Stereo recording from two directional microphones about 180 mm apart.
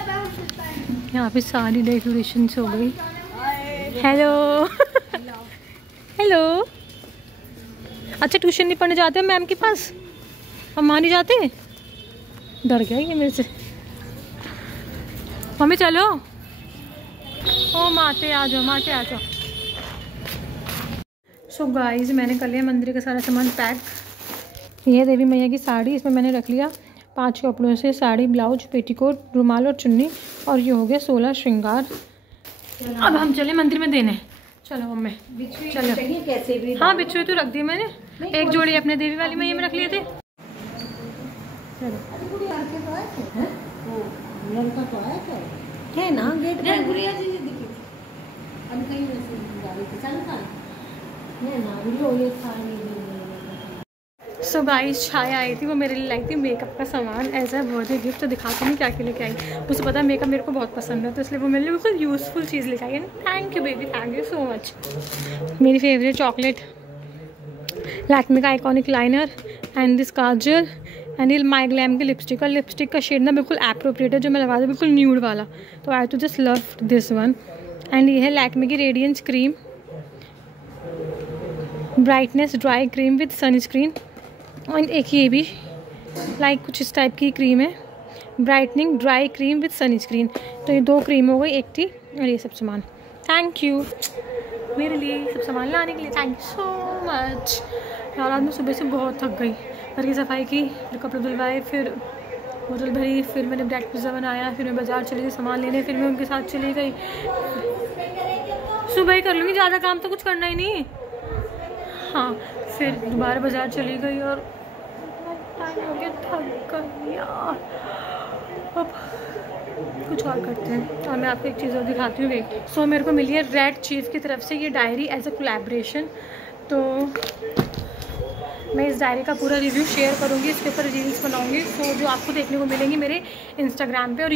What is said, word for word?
यहाँ पे सारी डेकोरेशंस हो गई। Hello hello. अच्छा ट्यूशन नहीं पढ़ने जाते मैम के पास? हम वहाँ नहीं जाते? डर गया ये मेरे से। मम्मी चलो। ओ माते आ जाओ, माते आ जाओ। सो गाइस मैंने कर लिया मंदिर का सारा सामान पैक। ये देवी मैया की साड़ी, इसमें मैंने रख लिया पांच कपड़ों से साड़ी, ब्लाउज, पेटीकोट, रुमाल और चुन्नी, और ये हो गया सोलह श्रृंगार। अब हम चले मंदिर में देने। चलो मम्मी चलो। कैसे भी हाँ बिच्छू तो रख दिए मैंने, एक जोड़ी अपने देवी वाली मैया में रख लिए थे। चलो है ना गेट गुड़िया जी देखिए अब कहीं सो गाइस छाया आई थी, वो मेरे लिए लाई थी मेकअप का सामान एज अ बर्थडे गिफ्ट। तो दिखाती नहीं क्या क्या लेके आई। मुझे पता है मेकअप मेरे को बहुत पसंद है, तो इसलिए वो मेरे लिए बिल्कुल यूज़फुल चीज़ लेके आई है। Thank you baby, thank you so much. मेरी फेवरेट चॉकलेट, लैक्मे का iconic liner and this Kajal and ये माई ग्लैम की लिपस्टिक। और लिपस्टिक का शेड ना बिल्कुल एप्रोप्रिएट है, जो मैं लगा दूँ बिल्कुल न्यूड वाला। तो आई to just love this one. And ये है लैक्मे की radiance cream brightness dry cream with sunscreen. और एक ये भी लाइक कुछ इस टाइप की क्रीम है, brightening dry cream with sunscreen. तो ये दो क्रीम हो गई, एक थी और ये सब सामान। थैंक यू मेरे लिए सब सामान लाने के लिए, थैंक यू सो मच। यार आज मैं सुबह से बहुत थक गई। घर की सफाई की, कपड़े धुलवाए, फिर होटल भरी, फिर मैंने ब्रेड पिज़्ज़ा बनाया, फिर मैं बाज़ार चली गई सामान लेने, फिर मैं उनके साथ चली गई। सुबह ही कर लूँगी, ज़्यादा काम तो कुछ करना ही नहीं। हाँ फिर दोबारा बाज़ार चली गई और टाइम हो गया, थक गई यार। अब कुछ और करते हैं और मैं आपको एक चीज़ और दिखाती हूँ। वेट सो मेरे को मिली है रेड चीफ की तरफ से ये डायरी एज अ कोलैबोरेशन। तो मैं इस डायरी का पूरा रिव्यू शेयर करूँगी, इसके ऊपर रील्स बनाऊँगी, तो जो आपको देखने को मिलेंगी मेरे इंस्टाग्राम पे और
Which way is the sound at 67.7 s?
Centre (ahead or behind).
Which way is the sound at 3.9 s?
10° left (ahead or behind).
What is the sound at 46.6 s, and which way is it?
A woman's voice, 40° left (ahead or behind).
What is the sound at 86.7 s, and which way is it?
A woman's voice, 5° right (ahead or behind).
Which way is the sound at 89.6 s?
5° right (ahead or behind).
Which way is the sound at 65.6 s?
Centre (ahead or behind).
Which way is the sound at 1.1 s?
Centre (ahead or behind).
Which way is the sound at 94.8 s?
10° left (ahead or behind).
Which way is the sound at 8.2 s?
10° left (ahead or behind).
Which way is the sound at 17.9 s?
5° left (ahead or behind).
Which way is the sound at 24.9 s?
10° right (ahead or behind).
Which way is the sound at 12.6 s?
20° left (ahead or behind).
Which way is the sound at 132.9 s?
5° left (ahead or behind).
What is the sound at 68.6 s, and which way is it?
A woman's voice, centre (ahead or behind).